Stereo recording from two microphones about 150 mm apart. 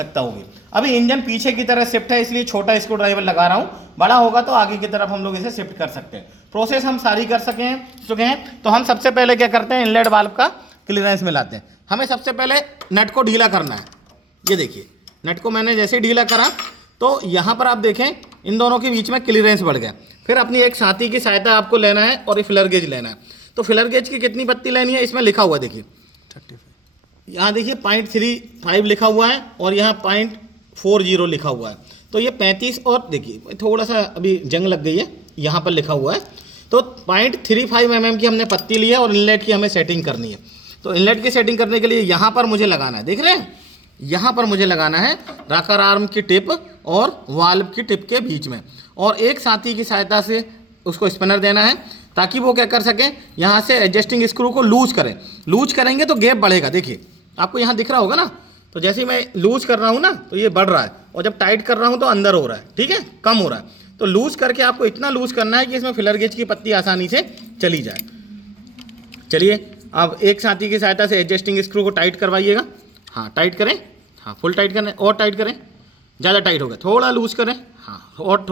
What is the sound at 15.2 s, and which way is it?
A man's voice, 35° right (ahead or behind).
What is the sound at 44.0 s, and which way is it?
Speech, 30° right (ahead or behind).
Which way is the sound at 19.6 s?
35° right (ahead or behind).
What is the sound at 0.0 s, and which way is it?
A man's voice, 20° right (ahead or behind).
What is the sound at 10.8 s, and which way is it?
A man's voice, 20° right (ahead or behind).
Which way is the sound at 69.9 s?
20° right (ahead or behind).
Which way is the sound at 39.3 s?
40° right (ahead or behind).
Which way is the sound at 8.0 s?
Centre (ahead or behind).